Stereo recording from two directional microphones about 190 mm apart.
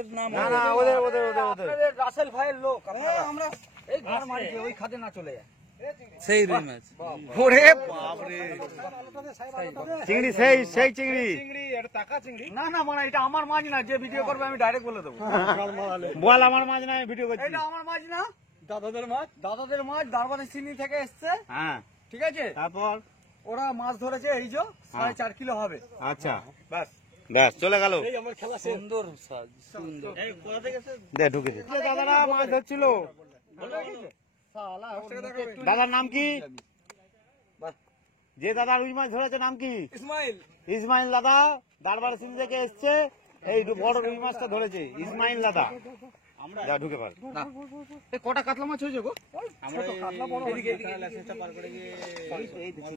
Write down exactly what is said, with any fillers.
না না ওদের ওদের ওদের আপনাদের রাসেল ভাইয়ের লোক আমরা এই ঘর মারছি ওই খাতে না চলে যায় সেই রুই মাছ ওরে বাপ রে চিংড়ি সেই সেই চিংড়ি চিংড়ি এটা টাকা চিংড়ি না না মানে এটা আমার মাছ না যে ভিডিও করবে আমি ডাইরেক্ট বলে দেব বল আমার মাছ না আমি ভিডিও করছি এটা আমার মাছ না দাদাদের মাছ দাদাদের মাছ দারবানি সিনি থেকে এসেছে হ্যাঁ ঠিক আছে তারপর ওরা মাছ ধরেছে এই যে সাড়ে চার কিলো হবে আচ্ছা বাস ব্যাস চলে গেল এই আমার খেলা সুন্দর সুন্দর এই কোথা থেকে এসে দে ঢুকে দে দাদারা মাছ ধরছিল দাদার নাম কি যে দাদা রুই মাছ ধরেছে নাম কি ইসমাইল ইসমাইল দাদা দারবার সিন থেকে এসছে এই বড় রুই মাছটা ধরেছে ইসমাইল দাদা আমরা যা ঢুকে পার না এই কটা কাতলা মাছ হয়েছে গো আমরা তো কাতলা বড় এদিকে এদিকে পার করে গিয়ে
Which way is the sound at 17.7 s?
15° left (ahead or behind).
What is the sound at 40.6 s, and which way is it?
A man's voice, 45° left (ahead or behind).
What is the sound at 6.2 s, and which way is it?
A man's voice, 65° right (ahead or behind).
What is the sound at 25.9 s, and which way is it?
A man's voice, 35° left (ahead or behind).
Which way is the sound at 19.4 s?
25° left (ahead or behind).